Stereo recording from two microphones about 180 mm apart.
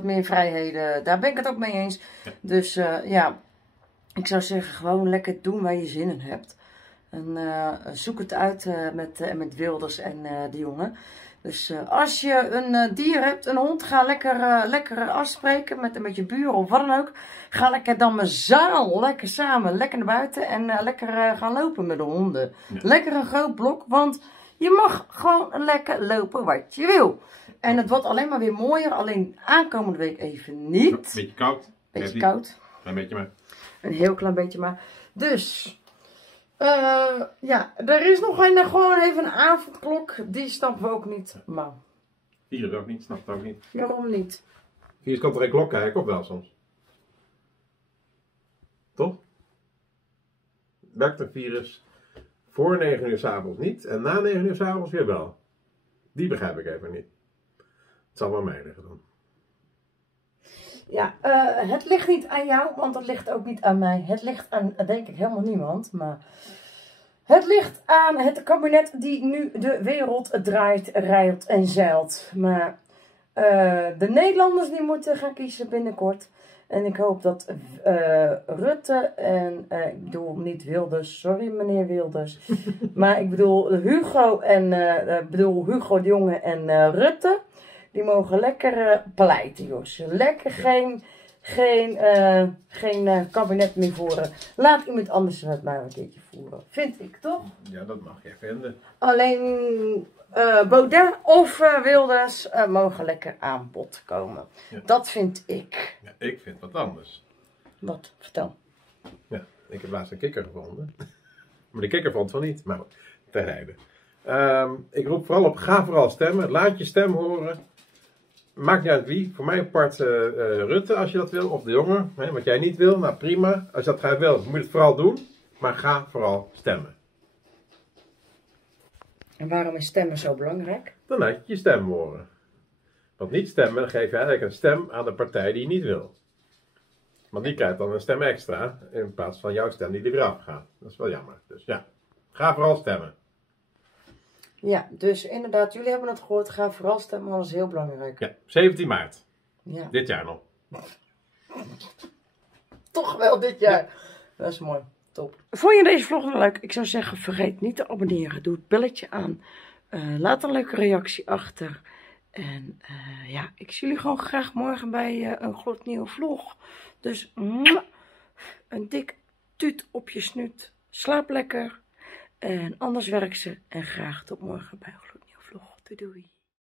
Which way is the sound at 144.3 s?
20° right (ahead or behind).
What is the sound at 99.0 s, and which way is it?
Speech, 20° right (ahead or behind).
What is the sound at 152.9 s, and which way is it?
Speech, 20° right (ahead or behind).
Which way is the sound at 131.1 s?
10° right (ahead or behind).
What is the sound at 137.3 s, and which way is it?
Speech, 5° right (ahead or behind).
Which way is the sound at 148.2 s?
Centre (ahead or behind).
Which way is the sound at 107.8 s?
30° right (ahead or behind).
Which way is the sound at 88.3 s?
10° right (ahead or behind).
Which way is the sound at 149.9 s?
Centre (ahead or behind).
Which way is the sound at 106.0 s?
Centre (ahead or behind).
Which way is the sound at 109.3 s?
10° right (ahead or behind).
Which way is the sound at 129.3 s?
50° right (ahead or behind).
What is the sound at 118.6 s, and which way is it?
Speech, 10° right (ahead or behind).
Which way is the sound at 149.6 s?
20° right (ahead or behind).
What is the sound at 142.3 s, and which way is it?
Speech, 10° right (ahead or behind).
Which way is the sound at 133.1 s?
5° right (ahead or behind).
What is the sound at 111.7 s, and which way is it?
Speech, 10° right (ahead or behind).